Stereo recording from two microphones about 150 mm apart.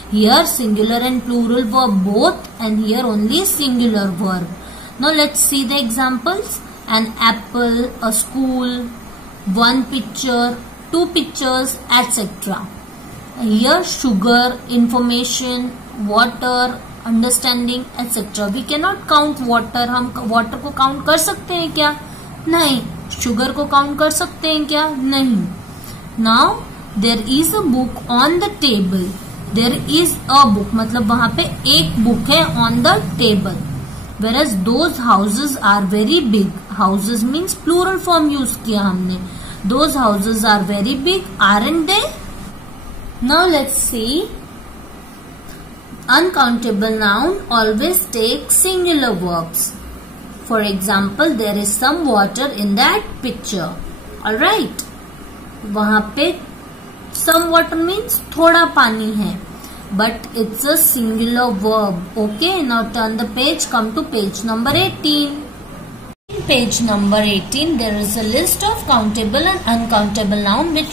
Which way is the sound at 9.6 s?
30° left (ahead or behind).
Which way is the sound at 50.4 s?
30° left (ahead or behind).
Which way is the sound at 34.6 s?
25° left (ahead or behind).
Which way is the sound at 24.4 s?
25° left (ahead or behind).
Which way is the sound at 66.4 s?
55° left (ahead or behind).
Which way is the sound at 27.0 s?
25° left (ahead or behind).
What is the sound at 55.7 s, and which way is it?
A woman's voice, 30° left (ahead or behind).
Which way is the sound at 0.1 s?
30° left (ahead or behind).